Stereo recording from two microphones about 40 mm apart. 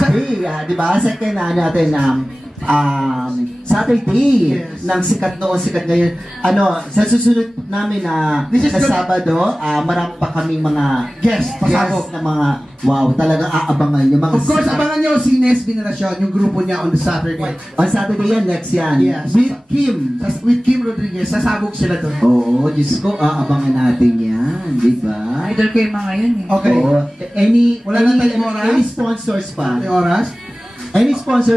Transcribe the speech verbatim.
Hey, uh, di ba? Second na natin na um, um, Saturday yes. ng sikat noon, sikat ngayon. Ano, sa susunod namin na uh, sa Sabado, uh, marami pa kaming mga guests, pasabog na mga, wow, talagang aabangan nyo. Mga of course, sikat. Abangan nyo si Nes Veneracion, yung grupo niya on the Saturday. On Saturday yan, next yan. Yes. With Kim. With Kim Rodriguez, sasabog sila doon. Oo, Diyos ko, aabangan natin yan, di ba? Idol ko yung mga yun eh. Okay. Oo. Any, Wala any, na tayong oras? Any sponsors pa? Any oras? Any sponsors?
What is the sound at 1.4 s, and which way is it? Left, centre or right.
Speech, centre.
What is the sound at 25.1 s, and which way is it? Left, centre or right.
Speech, centre.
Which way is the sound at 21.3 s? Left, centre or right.
Centre.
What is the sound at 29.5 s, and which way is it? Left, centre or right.
Speech, centre.